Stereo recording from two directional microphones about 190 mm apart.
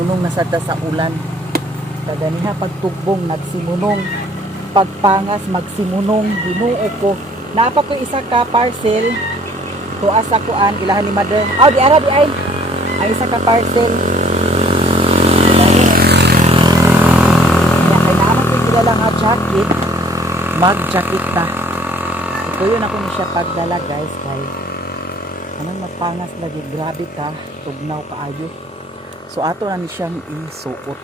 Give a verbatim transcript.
Munong nasada sa ulan. Kaganiha pagtugbong nagsimunong. Pagpangas magsimunong. Ginoo ko. Napa ko isa ka parcel. Tuas ako an ilahan ni mother. Aw di ara di ay. Ay isa ka parcel. Kaya naman ko kilala nga jacket. Mag-jacket ta. Ito yun ako niya pagdala guys. Kaya anong mapangas lagi. Grabe ka. Tugnaw kaayo. So ato na siyang isuot.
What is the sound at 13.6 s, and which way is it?
Vehicle, 40° right (ahead or behind).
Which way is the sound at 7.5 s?
30° right (ahead or behind).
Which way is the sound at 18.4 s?
15° left (ahead or behind).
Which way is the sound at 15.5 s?
40° right (ahead or behind).